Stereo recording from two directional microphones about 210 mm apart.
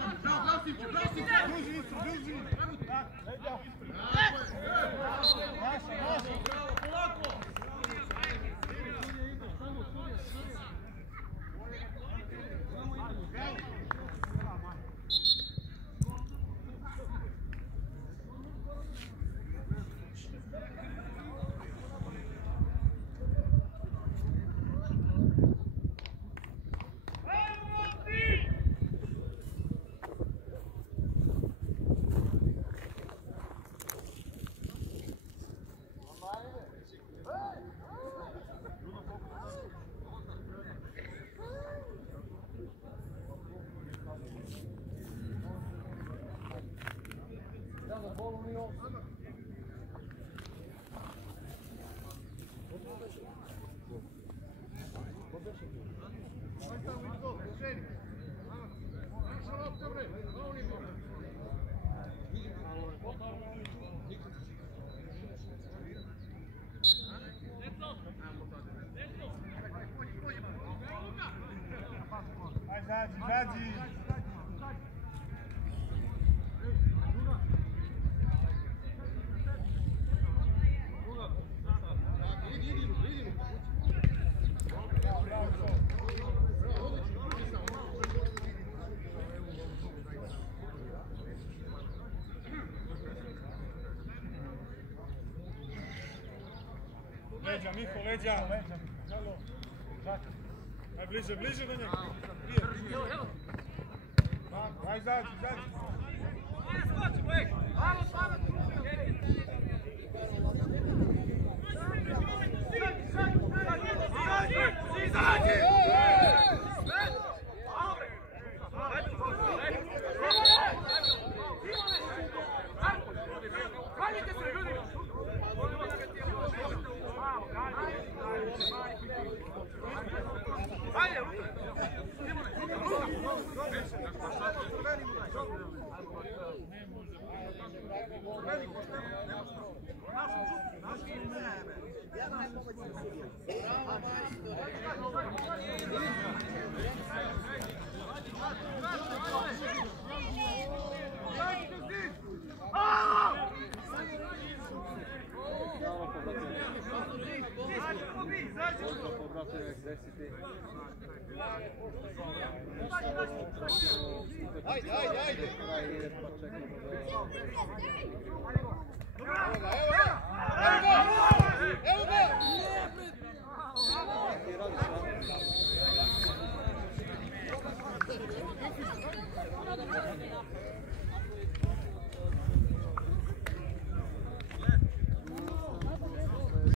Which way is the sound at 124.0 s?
Centre (ahead or behind).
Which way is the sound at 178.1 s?
50° left (ahead or behind).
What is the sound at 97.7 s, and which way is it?
Speech, 50° left (ahead or behind).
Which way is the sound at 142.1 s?
45° right (ahead or behind).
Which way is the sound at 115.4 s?
50° left (ahead or behind).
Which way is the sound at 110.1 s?
35° right (ahead or behind).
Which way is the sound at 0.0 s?
50° right (ahead or behind).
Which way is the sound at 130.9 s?
Centre (ahead or behind).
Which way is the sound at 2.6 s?
35° right (ahead or behind).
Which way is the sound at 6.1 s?
35° right (ahead or behind).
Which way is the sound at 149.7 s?
45° right (ahead or behind).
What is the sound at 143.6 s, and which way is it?
Speech, 40° right (ahead or behind).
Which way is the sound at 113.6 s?
Centre (ahead or behind).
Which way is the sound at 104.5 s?
50° left (ahead or behind).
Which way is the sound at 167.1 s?
40° right (ahead or behind).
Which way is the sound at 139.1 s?
45° left (ahead or behind).